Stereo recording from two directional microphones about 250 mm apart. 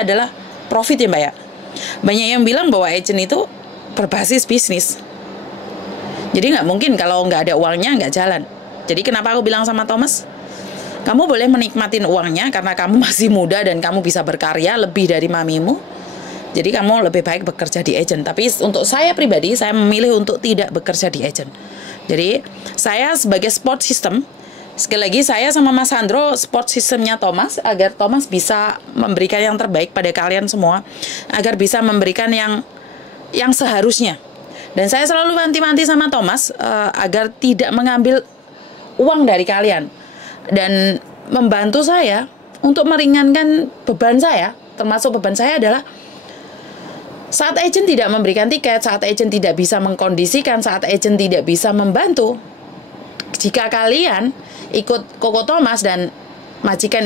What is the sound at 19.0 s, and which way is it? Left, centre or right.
Speech, centre.